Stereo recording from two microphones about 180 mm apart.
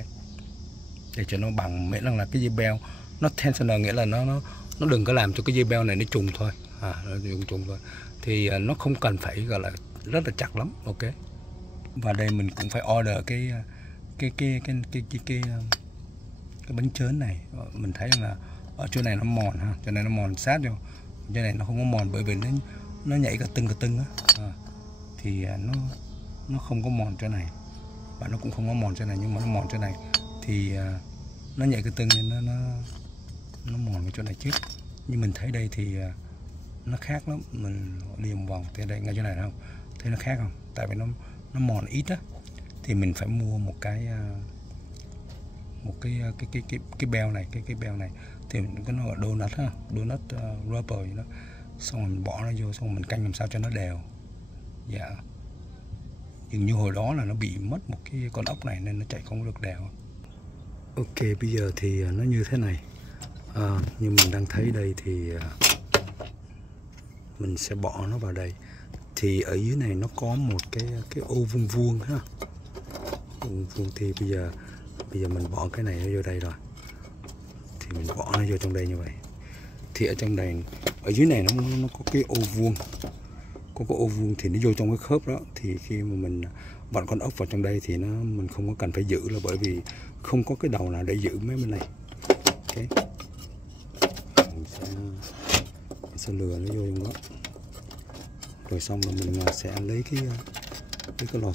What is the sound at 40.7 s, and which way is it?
Speech, centre (ahead or behind).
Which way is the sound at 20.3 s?
5° left (ahead or behind).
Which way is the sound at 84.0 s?
10° left (ahead or behind).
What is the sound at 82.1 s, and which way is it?
Speech, 10° left (ahead or behind).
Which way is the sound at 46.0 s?
5° left (ahead or behind).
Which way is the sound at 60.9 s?
5° right (ahead or behind).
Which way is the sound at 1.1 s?
5° right (ahead or behind).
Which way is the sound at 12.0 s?
Centre (ahead or behind).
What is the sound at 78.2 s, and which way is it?
Speech, 5° left (ahead or behind).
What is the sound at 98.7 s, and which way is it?
Speech, 20° left (ahead or behind).